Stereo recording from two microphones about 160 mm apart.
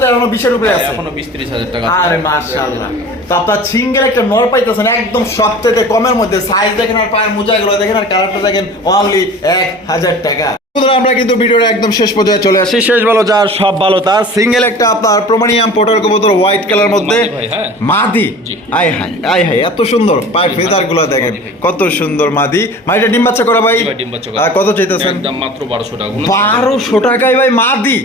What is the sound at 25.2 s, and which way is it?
A man's voice, 35° right (ahead or behind).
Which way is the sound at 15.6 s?
40° left (ahead or behind).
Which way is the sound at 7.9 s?
25° left (ahead or behind).